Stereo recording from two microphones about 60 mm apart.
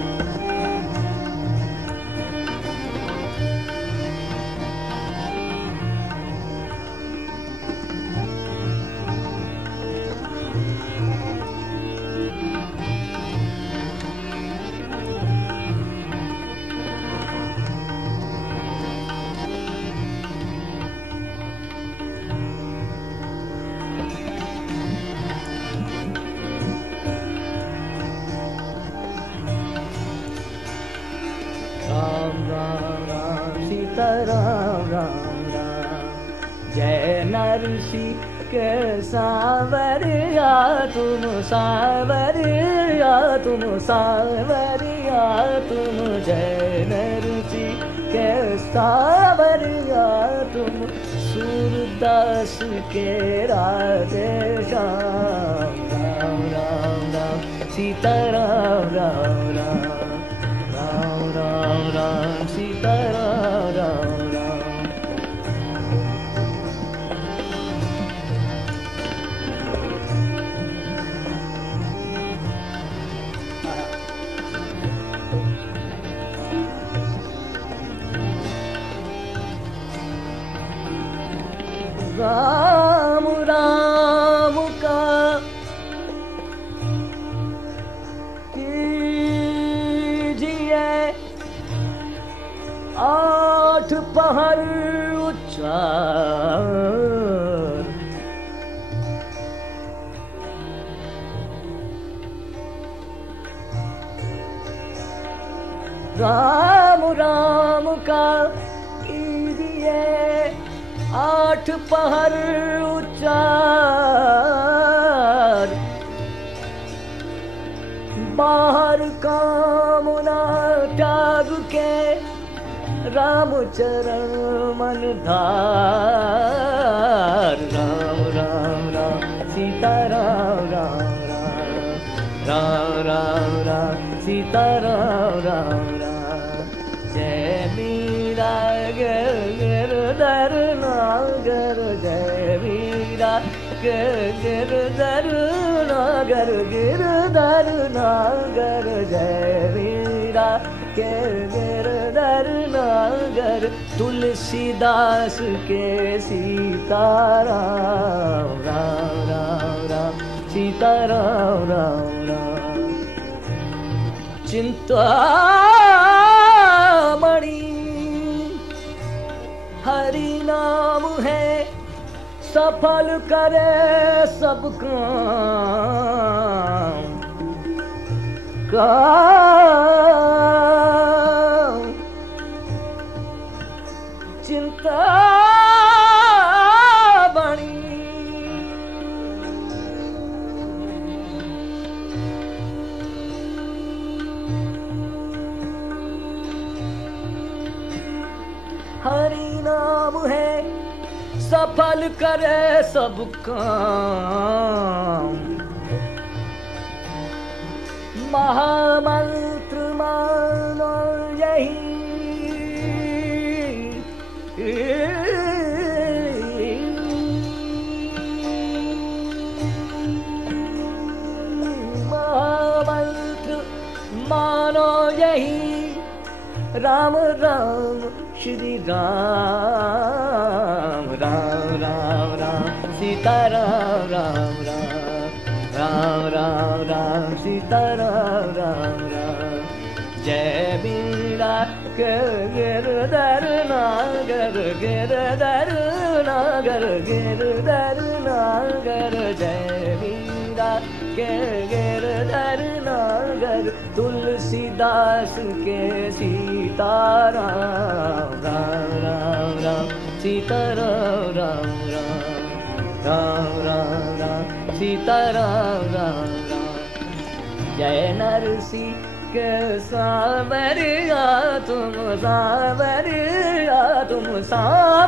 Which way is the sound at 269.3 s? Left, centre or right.
Right.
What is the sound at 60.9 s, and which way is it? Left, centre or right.
Music, right.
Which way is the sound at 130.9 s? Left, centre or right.
Right.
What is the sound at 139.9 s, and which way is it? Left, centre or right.
Carnatic music, centre.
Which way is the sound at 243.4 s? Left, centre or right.
Right.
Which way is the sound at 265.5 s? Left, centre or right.
Centre.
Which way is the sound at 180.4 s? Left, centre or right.
Right.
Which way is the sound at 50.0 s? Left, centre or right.
Right.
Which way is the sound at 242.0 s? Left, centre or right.
Right.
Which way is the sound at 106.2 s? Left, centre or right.
Right.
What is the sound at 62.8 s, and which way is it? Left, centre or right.
Music, centre.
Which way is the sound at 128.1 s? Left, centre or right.
Centre.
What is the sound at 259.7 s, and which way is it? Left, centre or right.
Music, centre.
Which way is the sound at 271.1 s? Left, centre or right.
Centre.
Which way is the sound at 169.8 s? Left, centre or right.
Centre.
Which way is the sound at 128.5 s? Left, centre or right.
Right.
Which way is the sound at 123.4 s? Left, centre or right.
Right.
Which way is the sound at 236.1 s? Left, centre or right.
Right.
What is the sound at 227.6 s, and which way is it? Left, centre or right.
Music, right.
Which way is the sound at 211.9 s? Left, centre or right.
Right.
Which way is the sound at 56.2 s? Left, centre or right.
Right.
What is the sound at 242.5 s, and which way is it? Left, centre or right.
Carnatic music, right.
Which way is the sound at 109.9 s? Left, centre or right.
Right.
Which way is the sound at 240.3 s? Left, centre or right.
Centre.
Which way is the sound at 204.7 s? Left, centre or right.
Right.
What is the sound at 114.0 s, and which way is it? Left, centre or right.
Carnatic music, right.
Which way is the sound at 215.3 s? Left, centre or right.
Right.